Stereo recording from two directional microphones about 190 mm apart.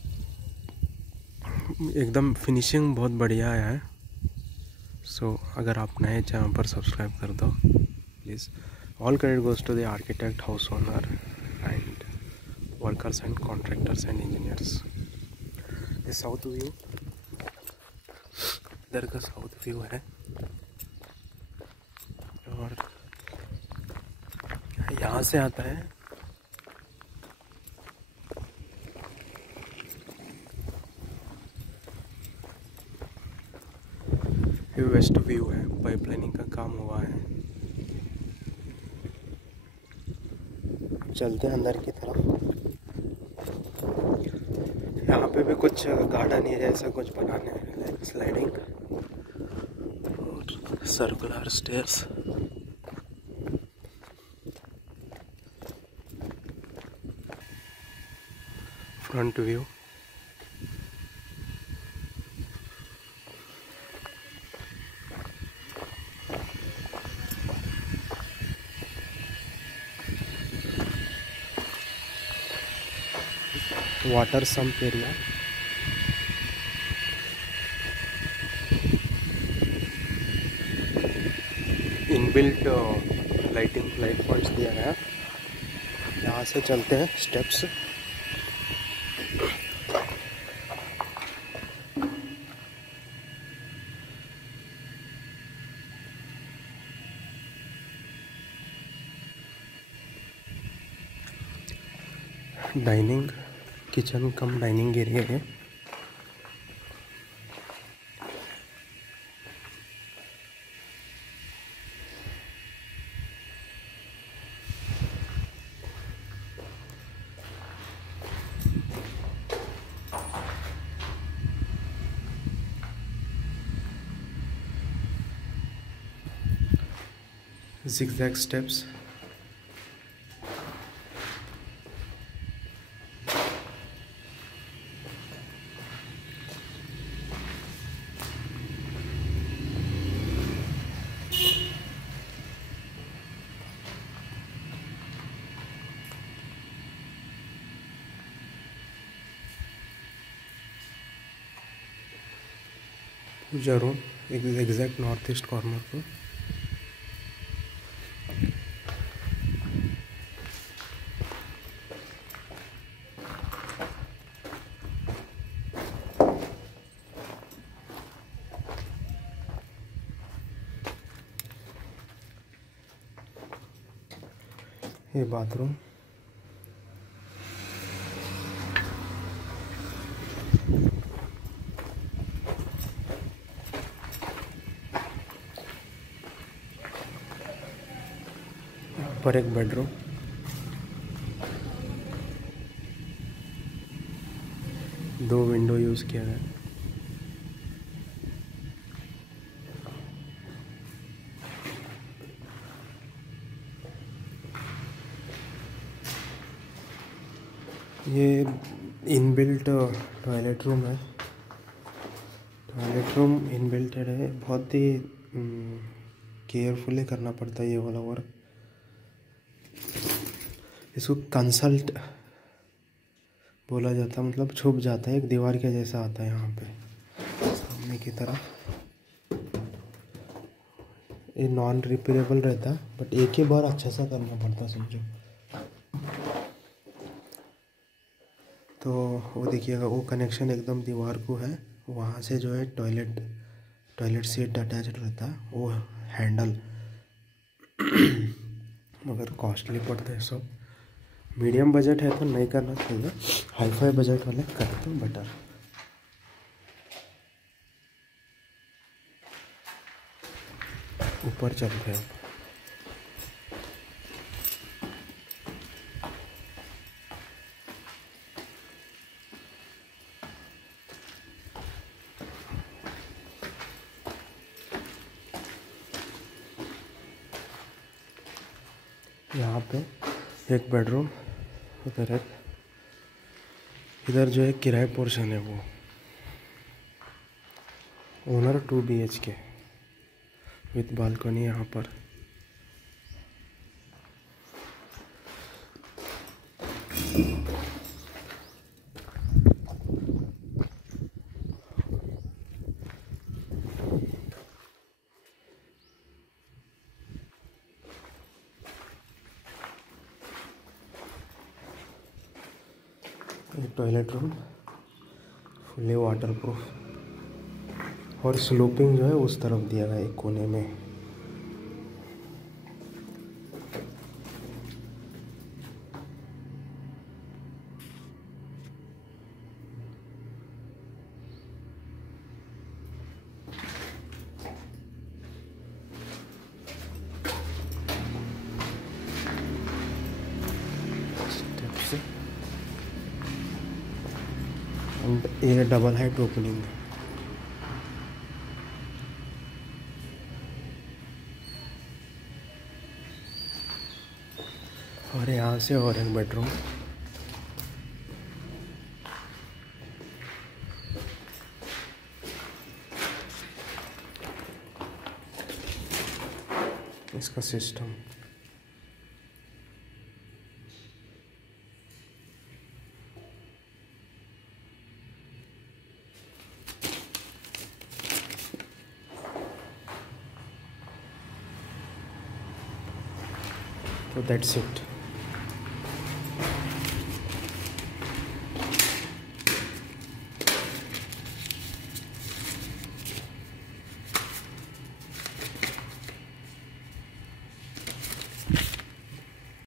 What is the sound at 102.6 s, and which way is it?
Speech, 15° left (ahead or behind).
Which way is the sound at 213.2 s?
5° left (ahead or behind).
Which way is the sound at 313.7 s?
25° left (ahead or behind).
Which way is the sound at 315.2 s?
10° left (ahead or behind).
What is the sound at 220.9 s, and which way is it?
A man's voice, centre (ahead or behind).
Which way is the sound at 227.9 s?
10° left (ahead or behind).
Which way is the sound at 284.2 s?
5° left (ahead or behind).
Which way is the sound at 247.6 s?
Centre (ahead or behind).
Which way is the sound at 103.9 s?
25° left (ahead or behind).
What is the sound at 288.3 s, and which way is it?
Speech, 15° left (ahead or behind).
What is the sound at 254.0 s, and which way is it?
Speech, 20° left (ahead or behind).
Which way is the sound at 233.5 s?
45° left (ahead or behind).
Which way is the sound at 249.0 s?
5° left (ahead or behind).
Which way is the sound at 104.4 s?
10° left (ahead or behind).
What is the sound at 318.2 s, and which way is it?
Speech, 5° left (ahead or behind).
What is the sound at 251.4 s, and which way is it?
Speech, 5° left (ahead or behind).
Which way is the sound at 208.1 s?
5° left (ahead or behind).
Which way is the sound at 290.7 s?
5° left (ahead or behind).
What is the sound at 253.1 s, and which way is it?
Speech, 30° left (ahead or behind).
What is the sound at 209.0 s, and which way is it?
Speech, 10° left (ahead or behind).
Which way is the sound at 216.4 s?
Centre (ahead or behind).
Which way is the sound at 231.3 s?
20° left (ahead or behind).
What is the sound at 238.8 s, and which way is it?
A man's voice, 5° right (ahead or behind).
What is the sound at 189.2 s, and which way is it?
Speech, centre (ahead or behind).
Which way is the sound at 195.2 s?
5° right (ahead or behind).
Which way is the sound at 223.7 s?
Centre (ahead or behind).